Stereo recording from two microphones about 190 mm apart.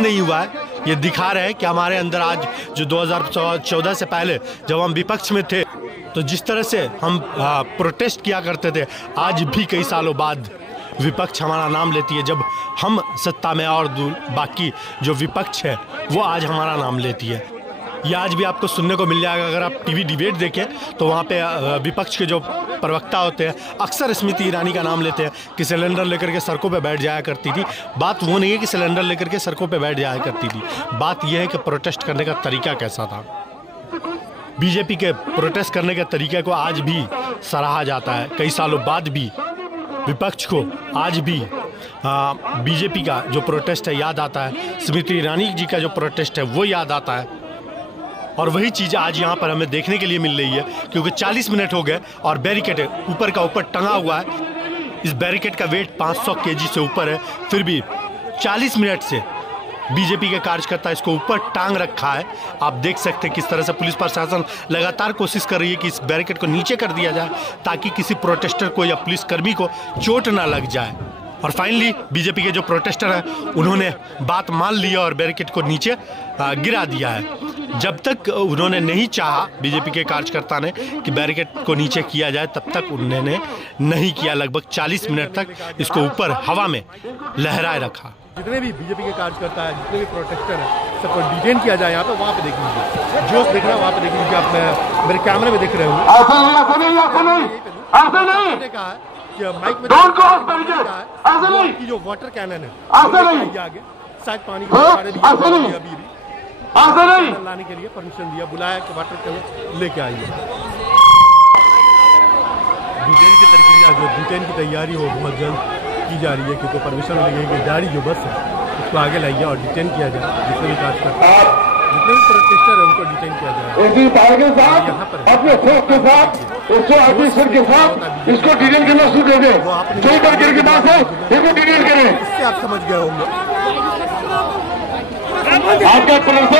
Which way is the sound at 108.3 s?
5° left (ahead or behind).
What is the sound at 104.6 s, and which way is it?
A man's voice, 20° right (ahead or behind).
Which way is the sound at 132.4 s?
15° left (ahead or behind).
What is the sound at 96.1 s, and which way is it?
A man's voice, 20° left (ahead or behind).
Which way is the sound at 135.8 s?
35° right (ahead or behind).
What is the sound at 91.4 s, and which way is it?
A man's voice, 10° left (ahead or behind).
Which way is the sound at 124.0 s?
60° right (ahead or behind).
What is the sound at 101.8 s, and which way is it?
Speech, centre (ahead or behind).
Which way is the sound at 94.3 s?
10° left (ahead or behind).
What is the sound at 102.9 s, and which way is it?
A man's voice, 15° right (ahead or behind).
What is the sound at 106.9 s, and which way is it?
A man's voice, 10° right (ahead or behind).